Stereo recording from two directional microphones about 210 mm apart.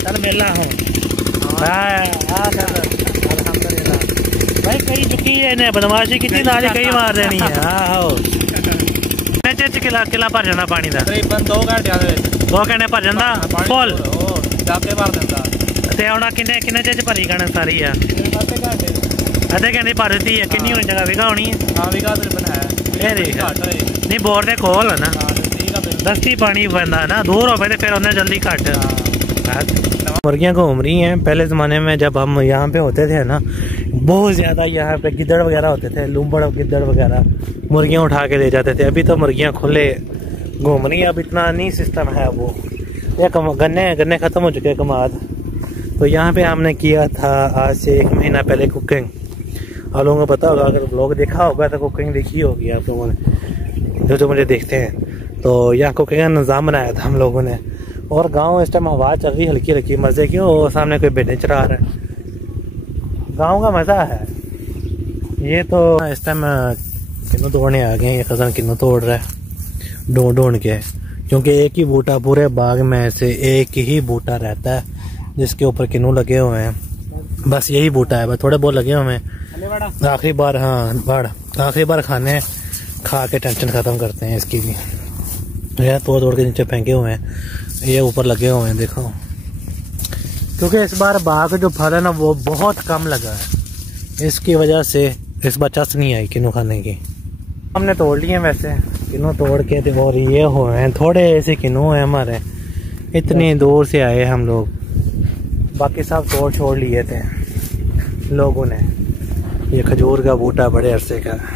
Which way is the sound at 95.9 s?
30° left (ahead or behind).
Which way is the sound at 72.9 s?
5° right (ahead or behind).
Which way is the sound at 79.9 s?
20° left (ahead or behind).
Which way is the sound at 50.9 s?
10° left (ahead or behind).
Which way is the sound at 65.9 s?
Centre (ahead or behind).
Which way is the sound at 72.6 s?
20° right (ahead or behind).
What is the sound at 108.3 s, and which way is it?
Speech, 5° left (ahead or behind).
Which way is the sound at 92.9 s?
10° left (ahead or behind).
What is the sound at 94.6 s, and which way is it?
Speech, 20° left (ahead or behind).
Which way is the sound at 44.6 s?
15° right (ahead or behind).